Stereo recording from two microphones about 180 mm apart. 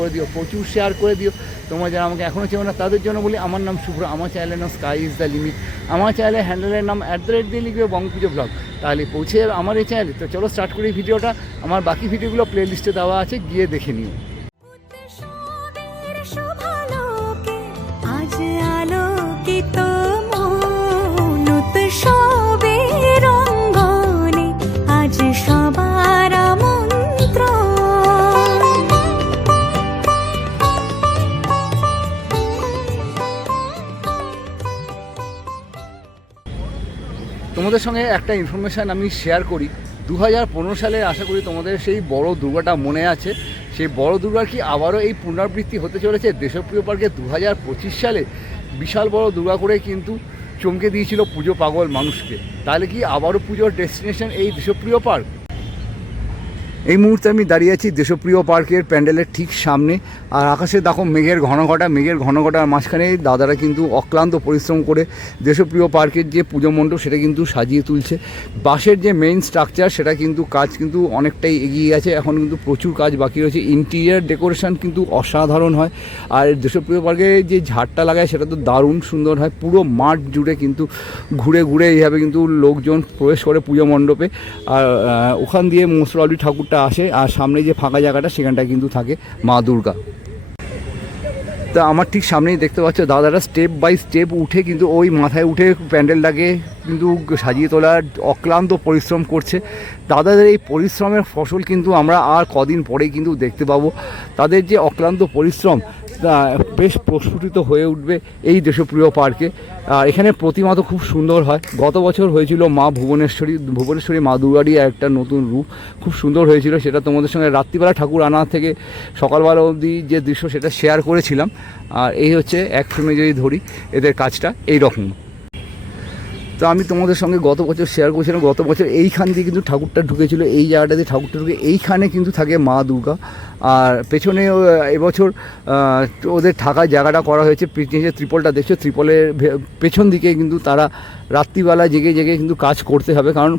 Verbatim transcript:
করে দিও, প্রচুর শেয়ার করে দিও। তোমরা যারা আমাকে এখনও চেনো না তাদের জন্য বলি, আমার নাম শুভ্র, আমার চ্যানেলের নাম স্কাই ইজ দ্য লিমিট, আমার চ্যানেলের হ্যান্ডেলের নাম অ্যাট দ্য রেট দিয়ে লিখবে বঙ্গপুজো ব্লগ, তাহলে পৌঁছে যাবে আমার এই চ্যানেলে। তো চলো স্টার্ট করি ভিডিওটা। আমার বাকি ভিডিওগুলো প্লে লিস্টে দেওয়া আছে, গিয়ে দেখে নিও। তোমাদের সঙ্গে একটা ইনফরমেশান আমি শেয়ার করি। দু হাজার পনেরো সালে আশা করি তোমাদের সেই বড় দুর্গাটা মনে আছে। সেই বড় দুর্গার কি আবারও এই পুনরাবৃত্তি হতে চলেছে? দেশপ্রিয় পার্কে দু হাজার পঁচিশ সালে বিশাল বড় দুর্গা করে কিন্তু চমকে দিয়েছিল পুজো পাগল মানুষকে। তাহলে কি আবারও পুজোর ডেস্টিনেশন এই দেশপ্রিয় পার্ক? এই মুহূর্তে আমি দাঁড়িয়ে আছি দেশপ্রিয় পার্কের প্যান্ডেলের ঠিক সামনে। আর আকাশে দেখো মেঘের ঘনঘটা, মেঘের ঘনঘটার মাঝখানে দাদারা কিন্তু অক্লান্ত পরিশ্রম করে দেশপ্রিয় পার্কের যে পুজো মণ্ডপ সেটা কিন্তু সাজিয়ে তুলছে। বাঁশের যে মেইন স্ট্রাকচার সেটা কিন্তু কাজ কিন্তু অনেকটাই এগিয়ে গেছে, এখন কিন্তু প্রচুর কাজ বাকি রয়েছে। ইন্টেরিয়ার ডেকোরেশন কিন্তু অসাধারণ হয়। আর দেশপ্রিয় পার্কে যে ঝাড়টা লাগায় সেটা তো দারুণ সুন্দর হয়। পুরো মাঠ জুড়ে কিন্তু ঘুরে ঘুরে এইভাবে কিন্তু লোকজন প্রবেশ করে পুজো মণ্ডপে। আর ওখান দিয়ে মশলালি ঠাকুর আসে, আর সামনে যে ফাঁকা জায়গাটা সেখানটা কিন্তু থাকে মা দুর্গা। তা আমার ঠিক সামনেই দেখতে পাচ্ছ দাদারা স্টেপ বাই স্টেপ উঠে কিন্তু ওই মাথায় উঠে প্যান্ডেলটাকে কিন্তু সাজিয়ে তোলার অক্লান্ত পরিশ্রম করছে। দাদাদের এই পরিশ্রমের ফসল কিন্তু আমরা আর কদিন পরেই কিন্তু দেখতে পাবো। তাদের যে অক্লান্ত পরিশ্রম বেশ প্রস্ফুটিত হয়ে উঠবে এই দেশপ্রিয় পার্কে। আর এখানে প্রতিমা তো খুব সুন্দর হয়। গত বছর হয়েছিল মা ভুবনেশ্বরী ভুবনেশ্বরী মা দুর্গারই একটা নতুন রূপ, খুব সুন্দর হয়েছিল। সেটা তোমাদের সঙ্গে রাত্রিবেলা ঠাকুর আনা থেকে সকালবেলা অবধি যে দৃশ্য সেটা শেয়ার করেছিলাম। আর এই হচ্ছে এক ফ্রেমে যদি ধরি এদের কাজটা এই রকম। তো আমি তোমাদের সঙ্গে গত বছর শেয়ার করেছিলাম, গত বছর এইখান দিয়ে কিন্তু ঠাকুরটা ঢুকেছিল, এই জায়গাটাতে ঠাকুরটা ঢুকে এইখানে কিন্তু থাকে মা দুর্গা। আর পেছনে এবছর ওদের থাকার জায়গাটা করা হয়েছে। যে ত্রিপলটা দেখছো, ত্রিপলের পেছন দিকে কিন্তু তারা রাত্রিবেলা জেগে জেগে কিন্তু কাজ করতে হবে, কারণ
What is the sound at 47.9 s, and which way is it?
Speech, 5° left (ahead or behind).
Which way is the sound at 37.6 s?
Centre (ahead or behind).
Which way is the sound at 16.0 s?
Centre (ahead or behind).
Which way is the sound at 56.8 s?
15° left (ahead or behind).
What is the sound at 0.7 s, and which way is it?
Speech, 5° left (ahead or behind).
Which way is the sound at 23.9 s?
Centre (ahead or behind).